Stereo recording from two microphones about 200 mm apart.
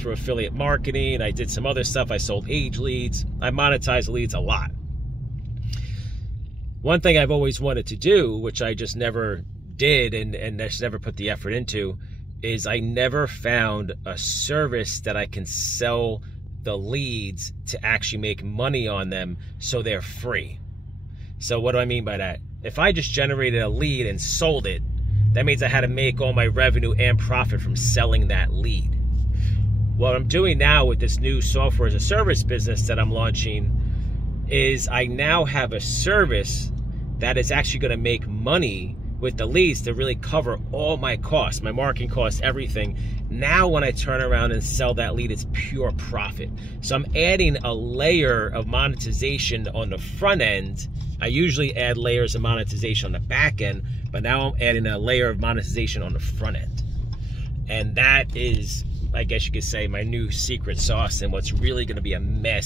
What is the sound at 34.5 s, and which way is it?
Speech, 10° left (ahead or behind).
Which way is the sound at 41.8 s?
Centre (ahead or behind).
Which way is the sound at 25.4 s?
5° left (ahead or behind).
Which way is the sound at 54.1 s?
5° right (ahead or behind).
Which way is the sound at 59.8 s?
Centre (ahead or behind).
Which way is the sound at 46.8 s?
Centre (ahead or behind).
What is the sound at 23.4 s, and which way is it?
Speech, 5° left (ahead or behind).